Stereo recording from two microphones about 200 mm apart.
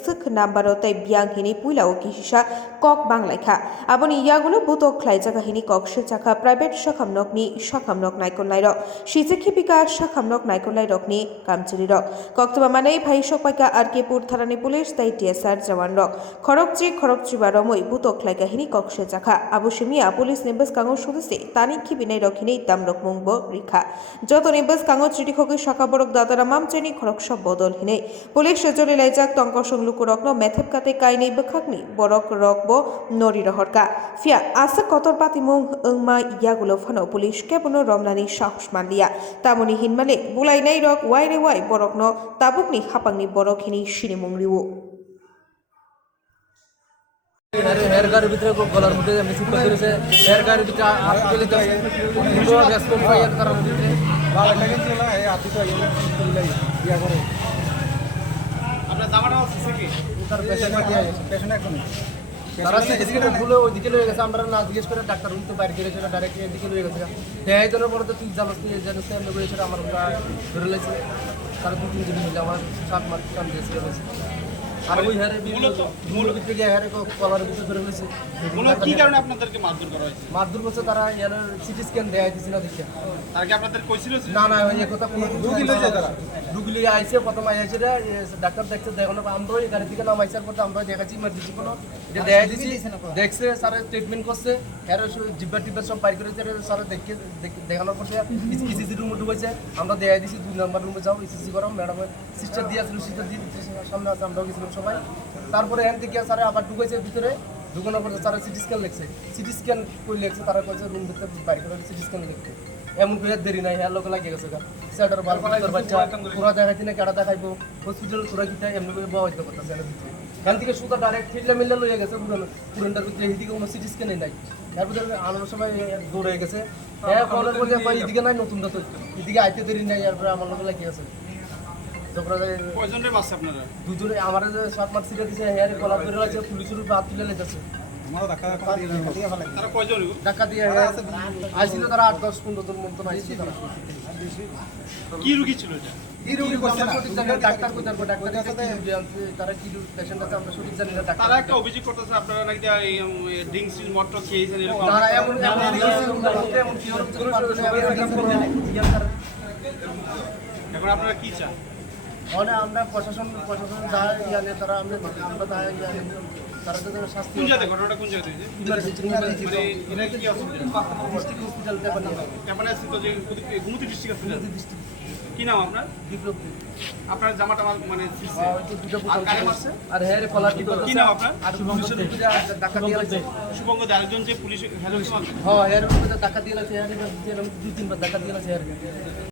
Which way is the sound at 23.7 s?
30° left (ahead or behind).